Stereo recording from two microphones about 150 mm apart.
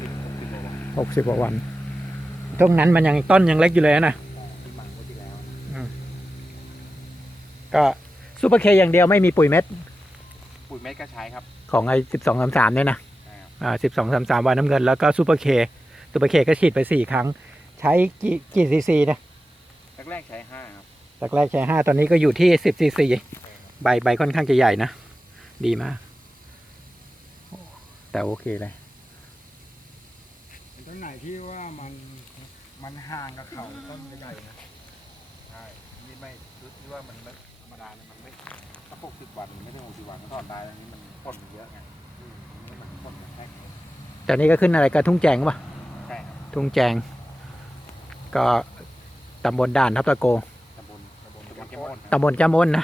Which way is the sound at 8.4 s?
10° left (ahead or behind).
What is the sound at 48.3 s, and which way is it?
Speech, centre (ahead or behind).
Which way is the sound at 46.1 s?
5° left (ahead or behind).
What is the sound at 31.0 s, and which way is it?
Speech, 60° left (ahead or behind).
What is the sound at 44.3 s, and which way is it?
Speech, 10° left (ahead or behind).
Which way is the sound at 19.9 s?
15° left (ahead or behind).